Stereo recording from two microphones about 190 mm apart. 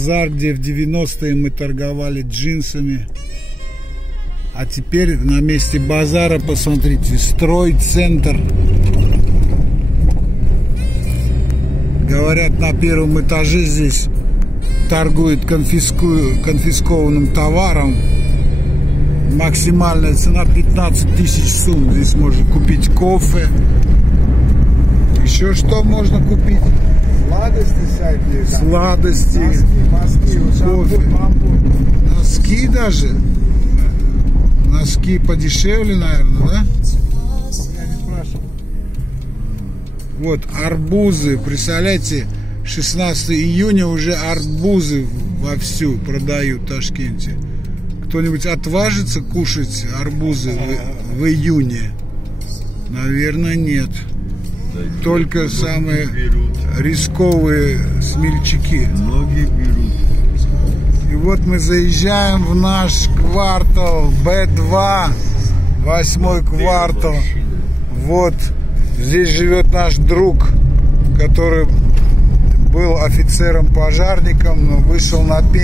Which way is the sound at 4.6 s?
10° right (ahead or behind).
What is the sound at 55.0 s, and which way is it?
Speech, 5° left (ahead or behind).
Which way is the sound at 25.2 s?
Centre (ahead or behind).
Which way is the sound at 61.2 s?
15° left (ahead or behind).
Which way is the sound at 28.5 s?
10° right (ahead or behind).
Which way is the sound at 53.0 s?
Centre (ahead or behind).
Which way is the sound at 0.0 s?
10° right (ahead or behind).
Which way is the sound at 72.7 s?
10° left (ahead or behind).